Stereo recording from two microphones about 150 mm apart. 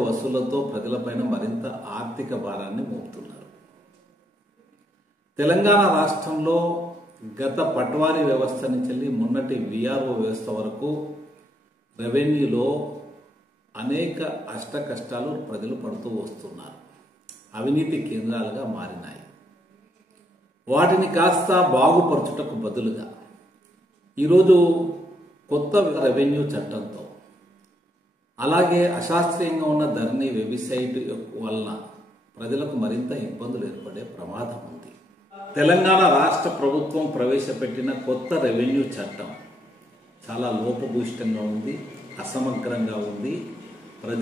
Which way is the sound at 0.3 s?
15° right (ahead or behind).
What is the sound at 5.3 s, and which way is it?
A man's voice, 20° right (ahead or behind).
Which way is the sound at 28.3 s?
20° right (ahead or behind).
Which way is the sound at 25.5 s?
20° right (ahead or behind).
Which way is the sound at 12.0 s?
15° right (ahead or behind).